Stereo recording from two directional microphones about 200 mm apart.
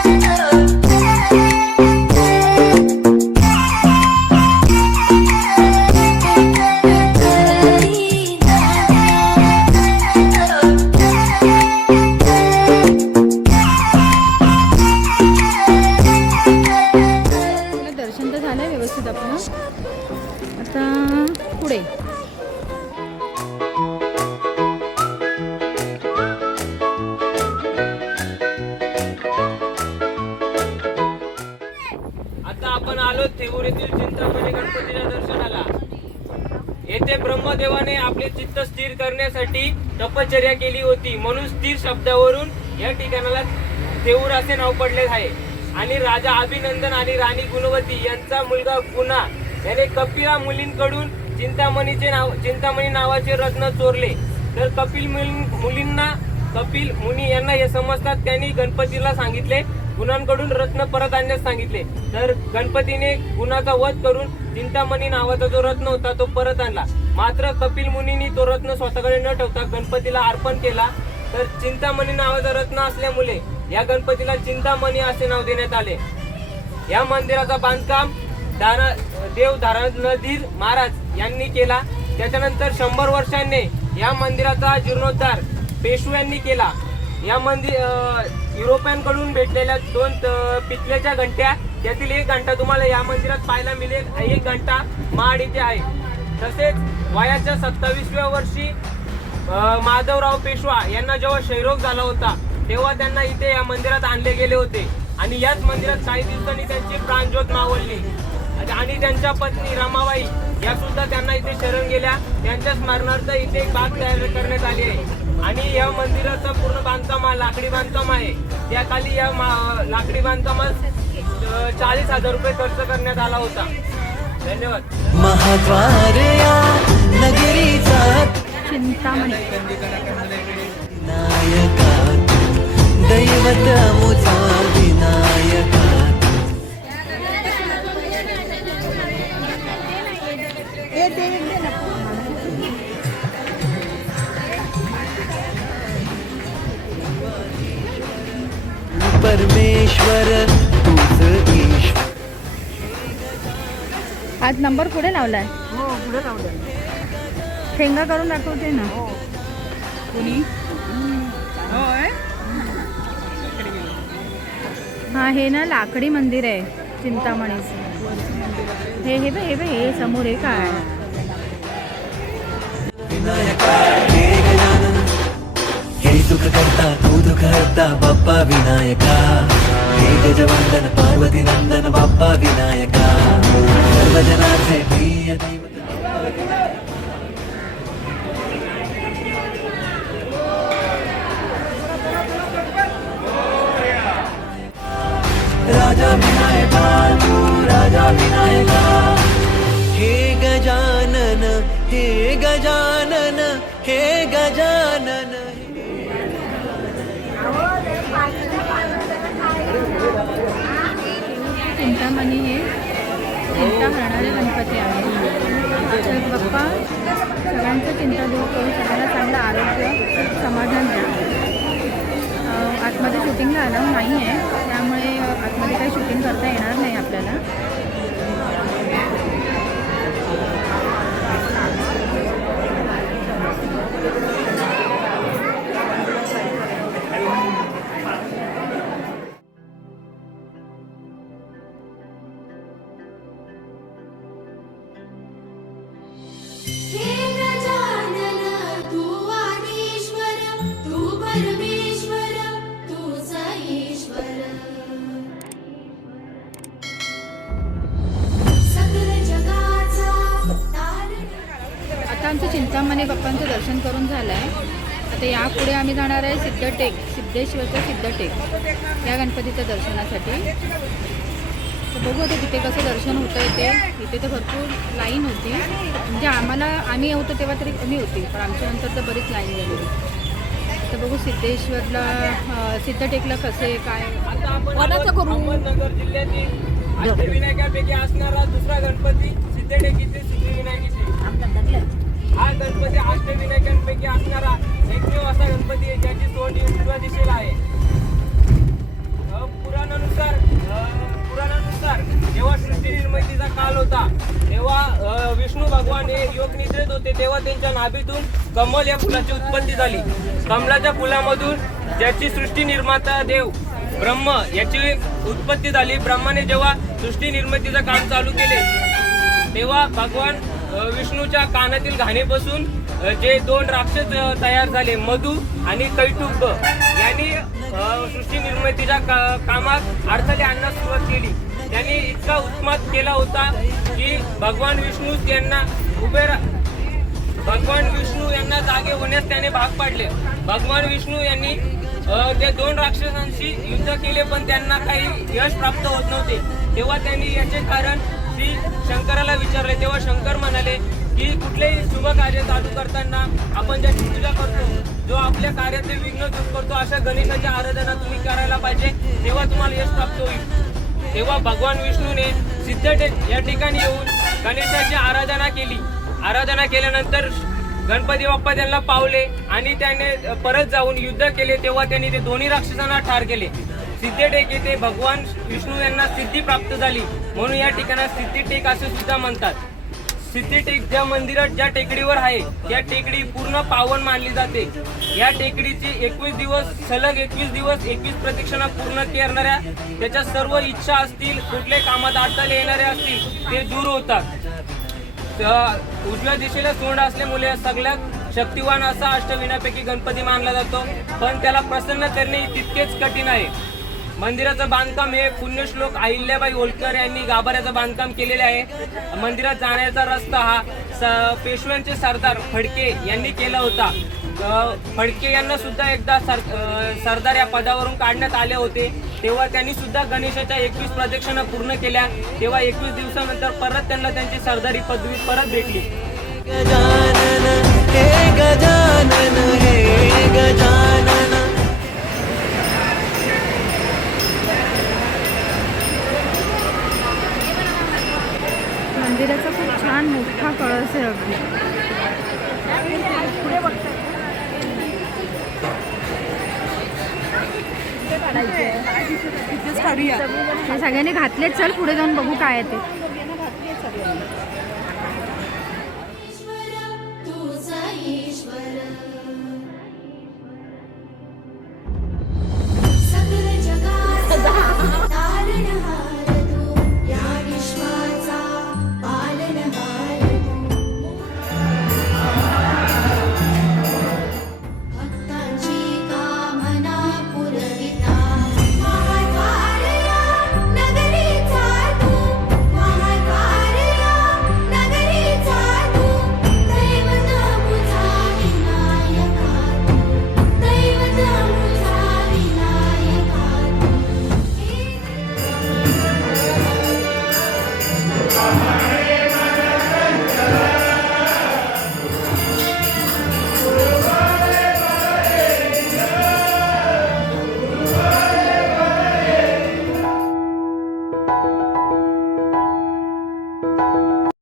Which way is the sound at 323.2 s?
10° left (ahead or behind).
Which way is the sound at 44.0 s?
10° left (ahead or behind).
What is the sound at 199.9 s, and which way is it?
Music, centre (ahead or behind).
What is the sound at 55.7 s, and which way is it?
Speech, 5° left (ahead or behind).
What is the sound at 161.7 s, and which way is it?
Music, 55° right (ahead or behind).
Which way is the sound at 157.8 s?
10° left (ahead or behind).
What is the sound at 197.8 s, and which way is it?
Music, centre (ahead or behind).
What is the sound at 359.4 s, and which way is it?
Speech, 5° left (ahead or behind).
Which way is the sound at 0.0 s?
Centre (ahead or behind).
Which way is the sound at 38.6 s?
5° left (ahead or behind).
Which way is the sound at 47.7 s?
15° left (ahead or behind).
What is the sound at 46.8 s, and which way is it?
Vehicle, 15° left (ahead or behind).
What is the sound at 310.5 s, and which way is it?
Speech, centre (ahead or behind).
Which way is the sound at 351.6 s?
5° left (ahead or behind).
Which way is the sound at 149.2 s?
Centre (ahead or behind).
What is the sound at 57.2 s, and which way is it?
Speech, 5° left (ahead or behind).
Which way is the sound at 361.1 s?
Centre (ahead or behind).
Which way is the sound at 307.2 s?
15° left (ahead or behind).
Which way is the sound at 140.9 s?
55° left (ahead or behind).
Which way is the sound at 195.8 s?
Centre (ahead or behind).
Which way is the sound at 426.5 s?
Centre (ahead or behind).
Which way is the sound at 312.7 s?
Centre (ahead or behind).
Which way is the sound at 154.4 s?
20° left (ahead or behind).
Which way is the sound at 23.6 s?
Centre (ahead or behind).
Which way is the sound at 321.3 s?
10° left (ahead or behind).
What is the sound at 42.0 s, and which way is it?
Speech, 10° left (ahead or behind).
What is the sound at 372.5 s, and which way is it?
Speech, 10° left (ahead or behind).